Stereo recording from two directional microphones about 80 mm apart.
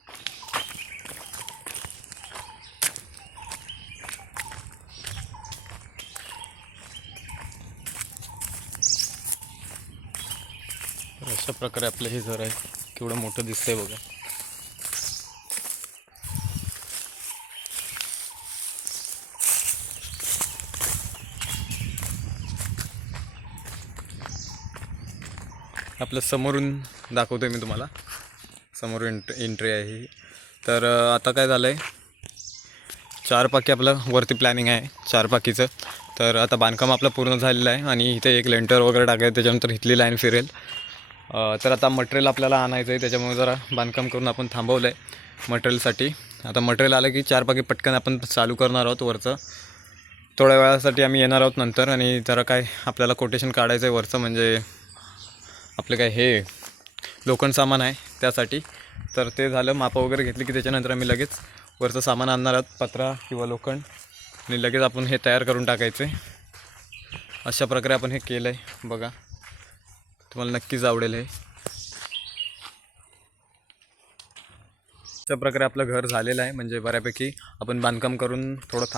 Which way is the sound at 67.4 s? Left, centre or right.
Centre.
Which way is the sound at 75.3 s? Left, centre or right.
Left.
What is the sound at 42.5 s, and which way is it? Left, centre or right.
Speech, left.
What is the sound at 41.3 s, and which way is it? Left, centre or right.
Speech, left.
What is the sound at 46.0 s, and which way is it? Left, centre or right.
Speech, left.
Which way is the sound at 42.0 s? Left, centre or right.
Left.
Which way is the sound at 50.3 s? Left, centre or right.
Left.